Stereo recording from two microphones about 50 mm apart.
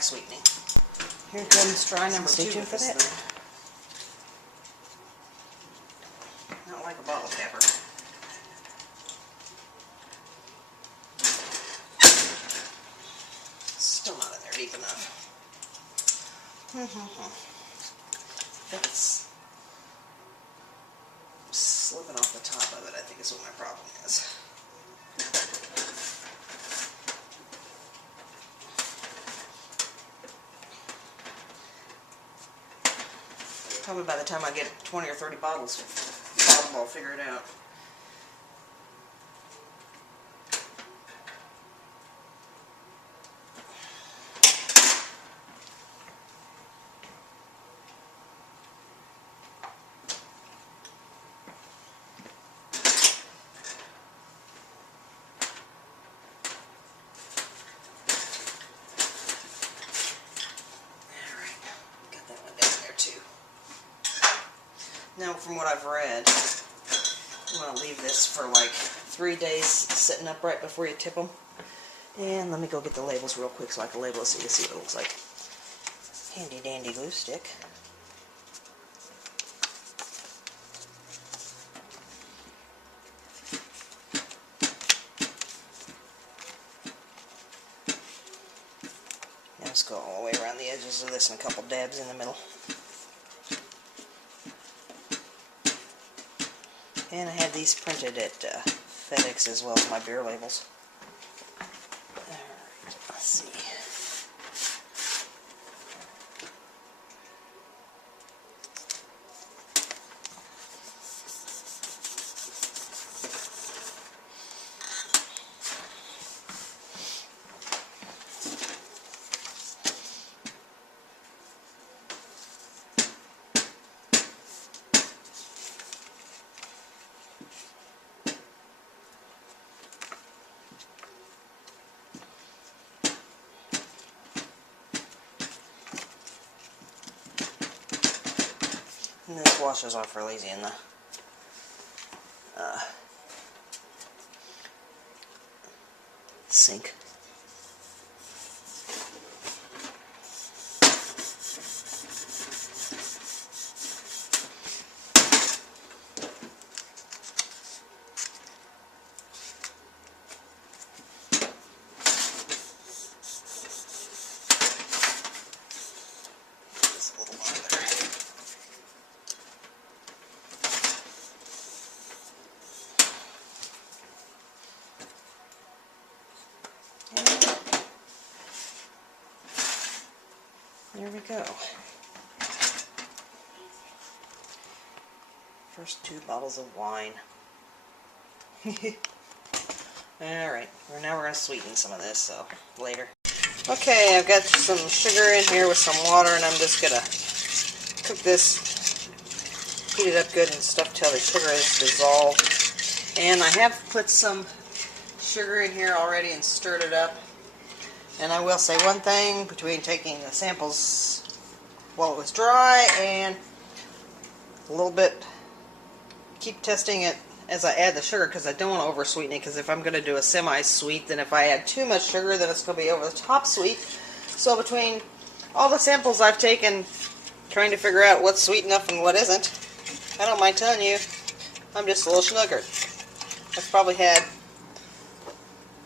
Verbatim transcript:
sweetening. Here comes straw number Stay two. Tuned for that. I don't like a bottle capper. Still not in there deep enough. It's slipping off the top of it, I think is what my problem is. Probably by the time I get twenty or thirty bottles, I'll figure it out. Now, from what I've read, you want to leave this for like three days sitting upright before you tip them. And let me go get the labels real quick so I can label it so you can see what it looks like. Handy dandy glue stick. Now let's go all the way around the edges of this and a couple dabs in the middle. And I had these printed at uh, FedEx as well as my beer labels. Alright, let's see. And this washes off real easy in the uh, sink. There we go. First two bottles of wine. Alright, now we're going to sweeten some of this, so later. Okay, I've got some sugar in here with some water, and I'm just going to cook this, heat it up good and stuff till the sugar is dissolved. And I have put some sugar in here already and stirred it up. And I will say one thing, between taking the samples while it was dry and a little bit, keep testing it as I add the sugar because I don't want to over sweeten it, because if I'm going to do a semi-sweet, then if I add too much sugar, then it's going to be over the top sweet. So between all the samples I've taken, trying to figure out what's sweet enough and what isn't, I don't mind telling you, I'm just a little schnuggered. I've probably had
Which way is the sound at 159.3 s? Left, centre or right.
Centre.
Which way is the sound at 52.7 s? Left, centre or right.
Centre.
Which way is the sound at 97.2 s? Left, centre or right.
Centre.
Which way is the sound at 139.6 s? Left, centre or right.
Centre.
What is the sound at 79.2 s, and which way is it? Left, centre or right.
Printer, centre.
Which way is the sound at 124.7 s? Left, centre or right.
Centre.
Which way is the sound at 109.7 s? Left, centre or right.
Centre.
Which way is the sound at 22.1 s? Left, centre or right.
Centre.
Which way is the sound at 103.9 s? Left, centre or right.
Centre.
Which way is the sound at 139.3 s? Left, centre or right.
Centre.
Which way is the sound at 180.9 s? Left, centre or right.
Right.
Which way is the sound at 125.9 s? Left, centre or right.
Centre.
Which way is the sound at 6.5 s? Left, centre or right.
Centre.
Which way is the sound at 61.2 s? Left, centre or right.
Centre.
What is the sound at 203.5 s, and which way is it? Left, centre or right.
Speech, right.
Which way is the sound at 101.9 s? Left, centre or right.
Centre.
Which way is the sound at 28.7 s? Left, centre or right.
Centre.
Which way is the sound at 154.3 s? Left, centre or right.
Centre.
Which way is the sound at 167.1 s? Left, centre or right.
Centre.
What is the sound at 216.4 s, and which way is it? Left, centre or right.
Speech, centre.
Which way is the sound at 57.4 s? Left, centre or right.
Centre.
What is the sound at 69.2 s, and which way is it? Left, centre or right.
Speech, centre.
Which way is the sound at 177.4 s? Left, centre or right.
Centre.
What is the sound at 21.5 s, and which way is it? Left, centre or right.
Owl, centre.